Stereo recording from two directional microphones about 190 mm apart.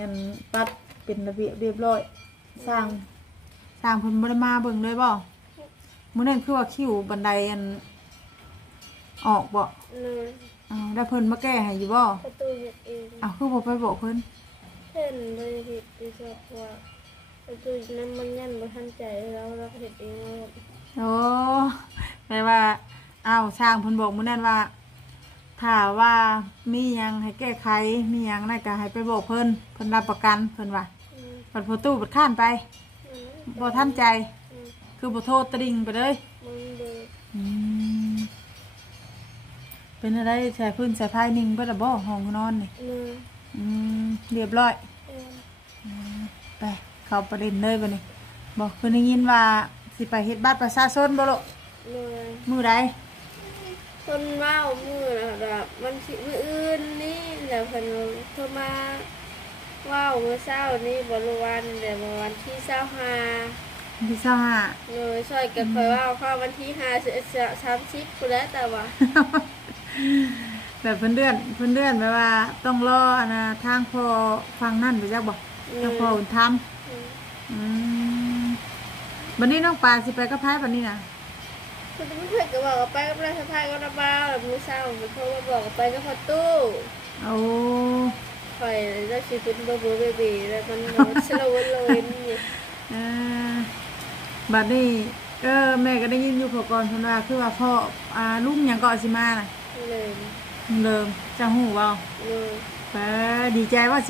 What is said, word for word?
ตัดเป็นระเบียบเรียบร้อยสร้างสร้างเพิ่นบ่ได้มาเบิ่งเลยบ่มื้อนั้นคือว่าคิวบันไดอันออกบ่เลยอ้าวได้เพิ่นมาแก้ให้อยู่บ่ประตูเฮ็ดเองอ้าวคือบ่ไปบอกเพิ่นเพิ่นบ่ได้เฮ็ดดีซะว่าประตูนั้นมันยันบ่ทันใจแล้วเราเฮ็ดเองโอ้แปลว่าอ้าวสร้างเพิ่นบอกมื้อนั้นว่าถ้าว่ามีหยังให้แก้ไขมีหยังนั่นก็ให้ไปบอกเพิ่นเพิ่นรับประกันเพิ่นว่าเปิดประตูเปิดข้านไปบ่ทันใจคือบ่โทรตริ่งไปเลยเป็นอะไรใส่พื้นใส่ผ้านิ่งเบิดละบ่ห้องนอนนี่อืมเรียบร้อยไปเข้าประเด็นเลยบัดนี้บอกเพิ่นได้ยินว่าสิไปเฮ็ดบัตรประชาชนบ่ลูกมื้อใดเพิ่นเว้ามื้อแบบมันสิมื้ออื่นนี่แล้วเพิ่นโทรมาว้าวมื้อเช้านี่บ่รู้วันเดี๋ยววันที่ยี่สิบห้าที่ยี่สิบห้าเออช่วยกันคอยว้าวเข้าวันที่ห้าสามสิบพุ่นแล้วแต่ว่าแบบเพิ่นเดือนเพิ่นเดือนแปลว่าต้องรออันน่ะทางพอฟังนั่นไปจักบ่ทางพอเพิ่นทำอืมบัดนี้น้องปลาสิไปกับไผบัดนี้น่ะเพิ่นเพิ่นก็บอกว่าไปกับราชภัยก็ระบาดมื้อเช้าเพิ่นโทรมาบอกว่าไปกับพ่อตู้โอ้ไปแล้วชีวิตบ่บ่เบบีแล้วมันสโลว์เลยนี่เออบัดนี้เออแม่ก็ได้ยินอยู่พอก่อนเพิ่นว่าคือว่าพ่ออ่าลุงหยังก็สิมาน่ะเริ่มเริ่มจะฮู้บ่เออไปดีใจว่า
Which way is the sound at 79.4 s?
15° left (ahead or behind).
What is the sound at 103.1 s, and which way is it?
Speech, 10° left (ahead or behind).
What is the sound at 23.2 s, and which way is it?
Speech, 10° left (ahead or behind).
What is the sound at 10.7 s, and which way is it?
Speech, 20° left (ahead or behind).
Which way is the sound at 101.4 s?
10° left (ahead or behind).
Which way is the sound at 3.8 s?
15° left (ahead or behind).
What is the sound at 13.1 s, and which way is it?
Speech, 20° left (ahead or behind).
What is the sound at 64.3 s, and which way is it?
Speech, 10° left (ahead or behind).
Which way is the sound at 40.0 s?
Centre (ahead or behind).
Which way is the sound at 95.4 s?
10° left (ahead or behind).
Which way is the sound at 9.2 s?
15° left (ahead or behind).